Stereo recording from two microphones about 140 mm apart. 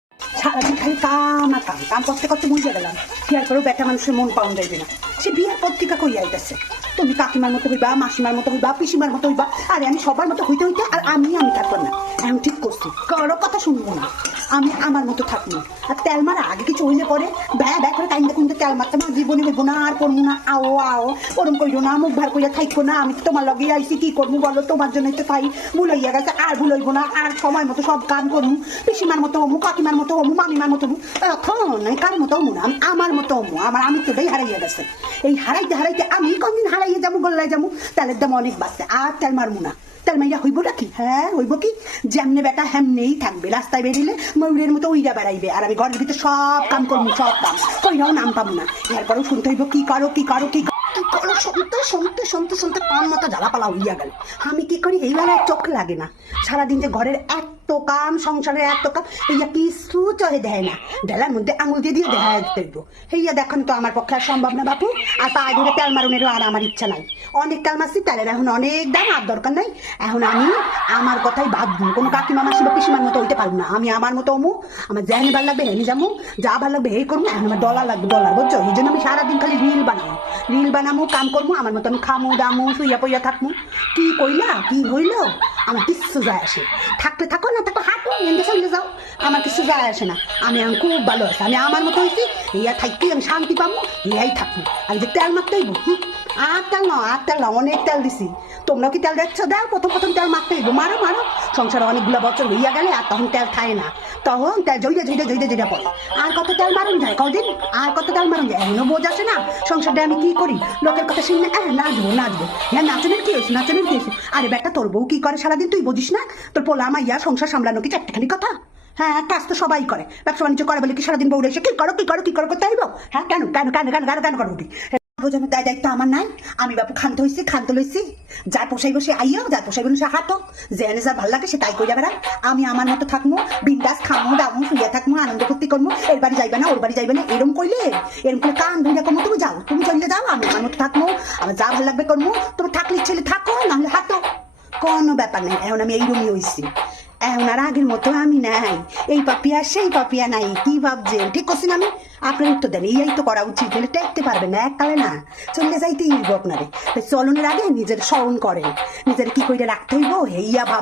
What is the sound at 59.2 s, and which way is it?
Speech, 70° left (ahead or behind).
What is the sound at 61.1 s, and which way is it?
A woman's voice, 25° right (ahead or behind).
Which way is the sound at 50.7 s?
65° left (ahead or behind).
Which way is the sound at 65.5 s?
75° left (ahead or behind).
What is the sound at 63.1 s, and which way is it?
A woman's voice, 25° right (ahead or behind).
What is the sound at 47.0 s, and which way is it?
Speech, 75° left (ahead or behind).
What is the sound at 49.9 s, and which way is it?
A woman's voice, 20° right (ahead or behind).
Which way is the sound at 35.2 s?
25° right (ahead or behind).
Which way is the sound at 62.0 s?
65° left (ahead or behind).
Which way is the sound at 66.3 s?
30° right (ahead or behind).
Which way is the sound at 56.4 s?
20° right (ahead or behind).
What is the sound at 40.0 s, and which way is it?
A woman's voice, 25° right (ahead or behind).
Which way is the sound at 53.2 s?
30° right (ahead or behind).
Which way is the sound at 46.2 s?
25° right (ahead or behind).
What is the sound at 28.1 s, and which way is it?
A woman's voice, 25° right (ahead or behind).